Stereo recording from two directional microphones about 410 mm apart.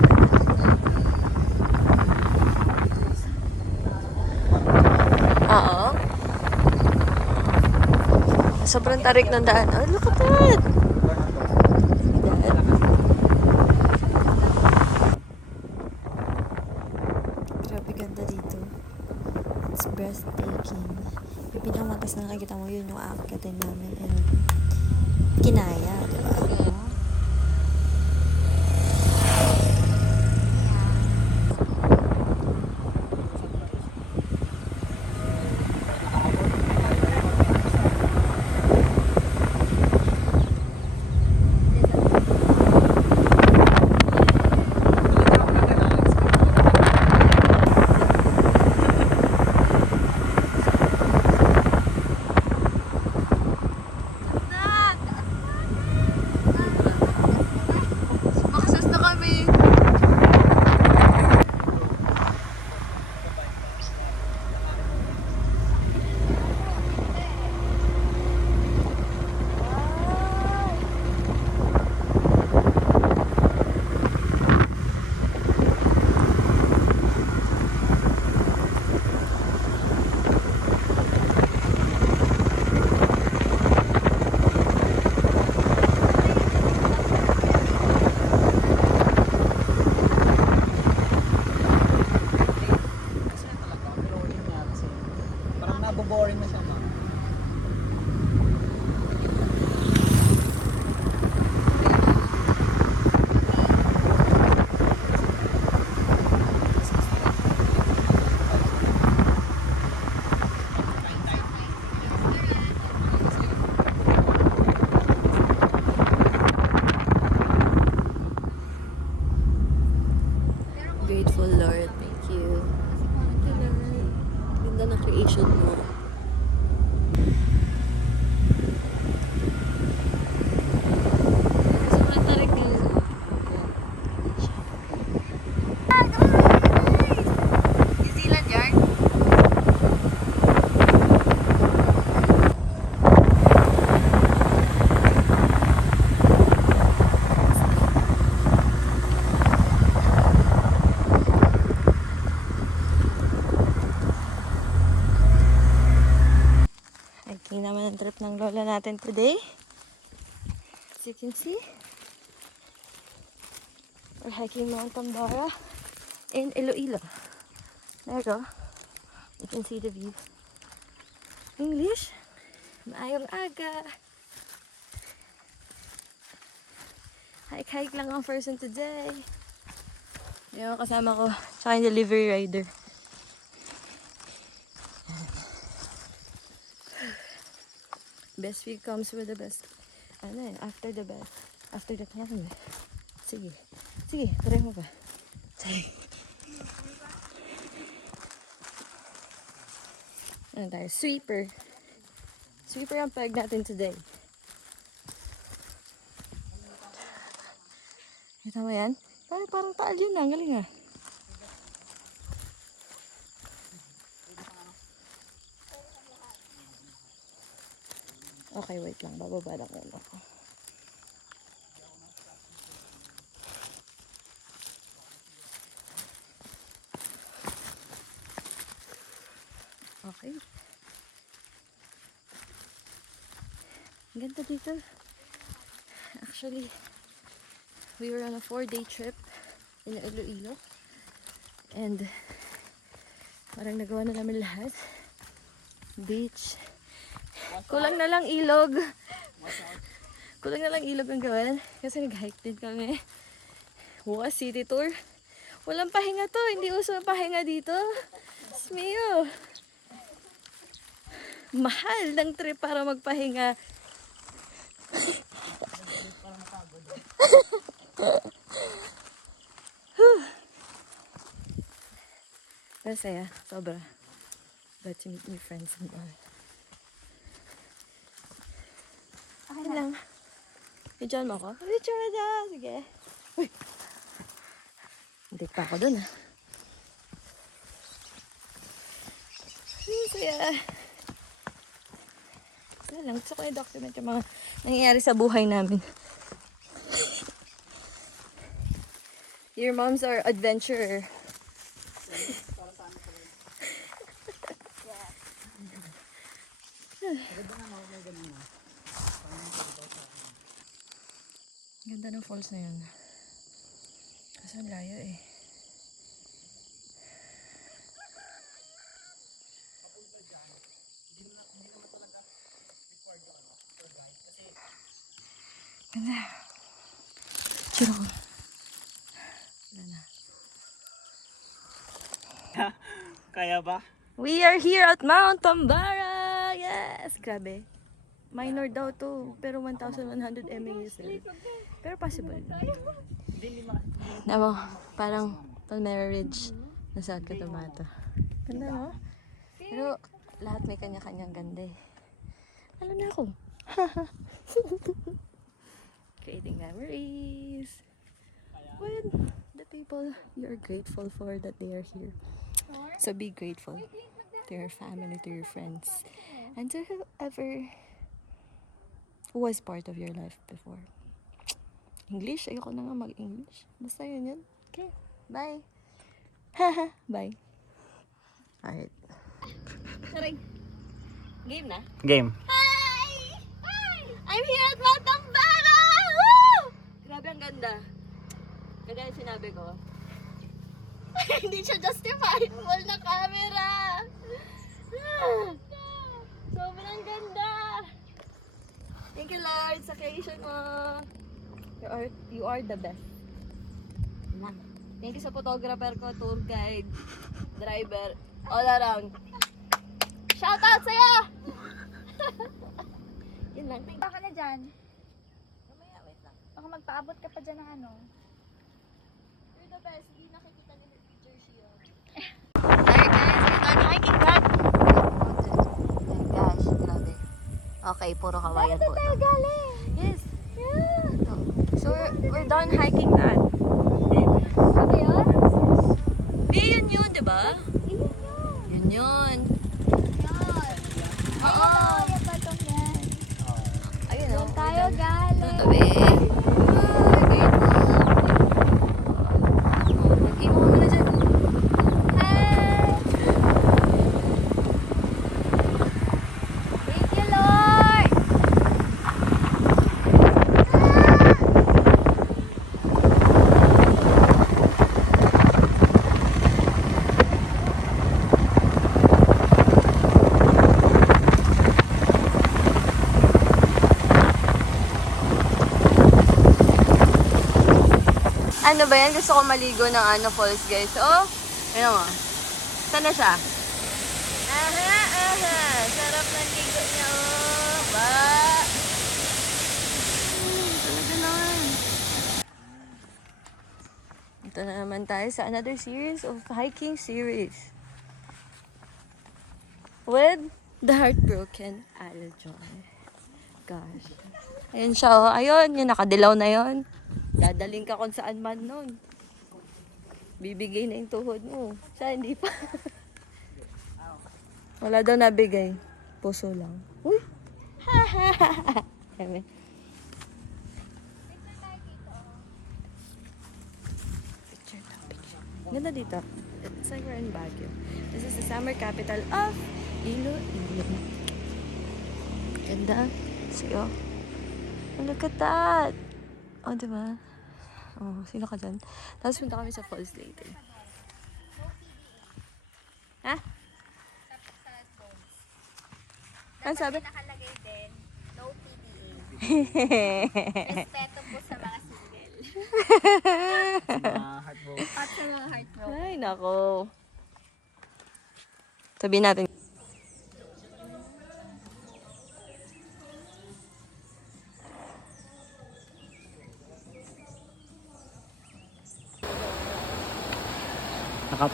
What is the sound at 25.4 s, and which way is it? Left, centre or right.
Music, centre.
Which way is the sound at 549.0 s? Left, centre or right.
Centre.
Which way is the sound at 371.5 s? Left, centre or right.
Centre.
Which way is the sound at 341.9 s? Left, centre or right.
Centre.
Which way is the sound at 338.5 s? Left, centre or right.
Centre.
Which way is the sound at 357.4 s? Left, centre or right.
Centre.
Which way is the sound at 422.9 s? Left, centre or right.
Right.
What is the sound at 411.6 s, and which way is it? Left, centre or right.
Music, centre.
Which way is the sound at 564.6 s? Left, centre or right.
Centre.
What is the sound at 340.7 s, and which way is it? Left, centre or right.
Speech, centre.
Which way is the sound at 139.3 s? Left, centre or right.
Centre.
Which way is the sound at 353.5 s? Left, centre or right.
Centre.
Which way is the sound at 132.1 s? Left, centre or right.
Centre.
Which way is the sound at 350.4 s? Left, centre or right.
Centre.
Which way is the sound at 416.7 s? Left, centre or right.
Centre.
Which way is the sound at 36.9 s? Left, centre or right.
Centre.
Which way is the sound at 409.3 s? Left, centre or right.
Centre.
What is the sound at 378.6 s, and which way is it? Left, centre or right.
Speech, centre.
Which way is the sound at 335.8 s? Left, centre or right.
Centre.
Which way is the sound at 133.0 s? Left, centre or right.
Centre.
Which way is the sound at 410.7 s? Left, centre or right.
Centre.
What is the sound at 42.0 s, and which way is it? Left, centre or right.
Wind noise, centre.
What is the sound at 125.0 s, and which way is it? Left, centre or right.
Speech, centre.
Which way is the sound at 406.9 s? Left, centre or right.
Centre.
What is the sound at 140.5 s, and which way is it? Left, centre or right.
Vehicle, centre.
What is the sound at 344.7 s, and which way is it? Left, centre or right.
A woman's voice, centre.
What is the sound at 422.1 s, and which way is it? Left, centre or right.
Sneeze, centre.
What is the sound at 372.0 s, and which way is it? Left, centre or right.
A child's voice, centre.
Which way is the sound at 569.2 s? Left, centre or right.
Centre.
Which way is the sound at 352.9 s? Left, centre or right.
Centre.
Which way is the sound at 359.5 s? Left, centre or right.
Centre.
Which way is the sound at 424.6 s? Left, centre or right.
Centre.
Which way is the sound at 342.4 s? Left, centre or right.
Centre.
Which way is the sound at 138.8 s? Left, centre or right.
Centre.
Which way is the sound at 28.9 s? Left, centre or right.
Centre.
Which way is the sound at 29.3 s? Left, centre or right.
Centre.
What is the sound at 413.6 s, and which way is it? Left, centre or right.
Speech, centre.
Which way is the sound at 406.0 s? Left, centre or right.
Right.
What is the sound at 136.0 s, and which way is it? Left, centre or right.
Wind noise, centre.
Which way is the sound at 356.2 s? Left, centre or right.
Centre.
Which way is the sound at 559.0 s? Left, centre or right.
Centre.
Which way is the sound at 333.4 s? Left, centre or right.
Centre.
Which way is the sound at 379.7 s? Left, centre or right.
Centre.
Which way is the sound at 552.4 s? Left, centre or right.
Centre.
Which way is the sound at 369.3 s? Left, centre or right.
Centre.